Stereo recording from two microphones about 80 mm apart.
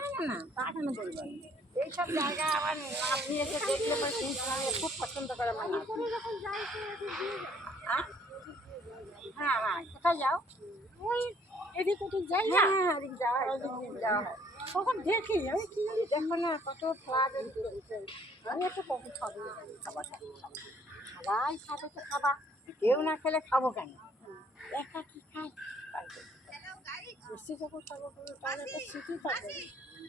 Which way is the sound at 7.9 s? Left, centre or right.
Centre.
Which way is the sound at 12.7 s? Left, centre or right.
Left.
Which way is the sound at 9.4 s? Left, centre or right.
Centre.